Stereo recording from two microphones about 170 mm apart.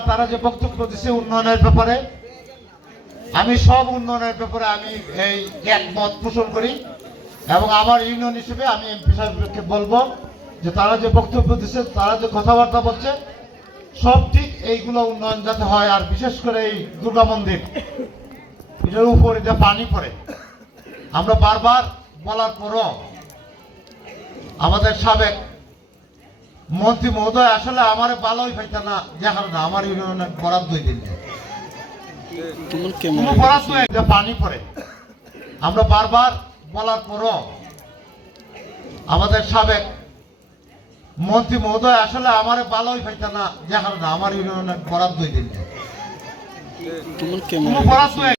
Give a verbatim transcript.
তারা যে বক্তব্য দিচ্ছে উন্নয়নের ব্যাপারে, আমি সব উন্নয়নের ব্যাপারে আমি এই একমত পোষণ করি এবং আমার ইউনিয়ন হিসেবে আমি এমপি সাহেবকে বলবো যে তারা যে বক্তব্য দিচ্ছে, তারা যে কথাবার্তা বলছে সব ঠিক, এইগুলো উন্নয়ন যাতে হয়। আর বিশেষ করে এই দুর্গা মন্দির, এটার উপরে যে পানি পড়ে, আমরা বারবার বলার পরও আমাদের সাবেক মন্ত্রী মহোদয় আসলে আমার ভালোই পাইতা না, দেখার না আমার ইউনিয়নে বরাদ্দ দিন বরাদ্দ পানি পড়ে, আমরা বারবার বলার পরও আমাদের সাবেক মন্ত্রী মহোদয় আসলে আমার ভালোই পাইতা না, দেখার না আমার ইউনিয়নে বরাদ্দ দিন বরাদ্দ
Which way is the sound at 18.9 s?
10° left (ahead or behind).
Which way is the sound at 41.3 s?
15° left (ahead or behind).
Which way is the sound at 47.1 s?
55° left (ahead or behind).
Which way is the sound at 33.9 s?
20° left (ahead or behind).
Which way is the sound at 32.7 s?
50° left (ahead or behind).